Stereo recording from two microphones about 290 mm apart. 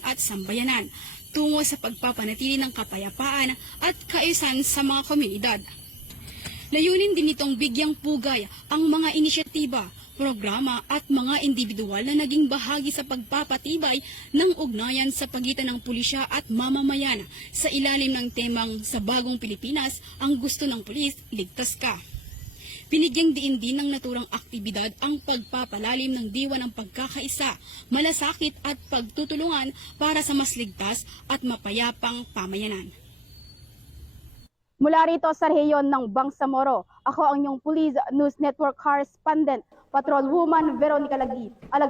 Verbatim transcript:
at sambayanan tungo sa pagpapanatili ng kapayapaan at kaayusan sa mga komunidad. Layunin din nitong bigyang pugay ang mga inisyatiba, programa at mga individual na naging bahagi sa pagpapatibay ng ugnayan sa pagitan ng pulisya at mamamayan sa ilalim ng temang Sa Bagong Pilipinas, ang gusto ng pulis, ligtas ka. Binigyang diin din ng naturang aktibidad ang pagpapalalim ng diwa ng pagkakaisa, malasakit at pagtutulungan para sa mas ligtas at mapayapang pamayanan. Mula rito sa rehiyon ng Bangsamoro, ako ang inyong Police News Network Correspondent, Patrolwoman Veronica Lagdi.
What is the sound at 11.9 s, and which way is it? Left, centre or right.
Speech, right.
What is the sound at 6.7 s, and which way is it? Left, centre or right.
Speech, right.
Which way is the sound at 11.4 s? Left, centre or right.
Right.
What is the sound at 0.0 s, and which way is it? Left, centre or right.
Speech, right.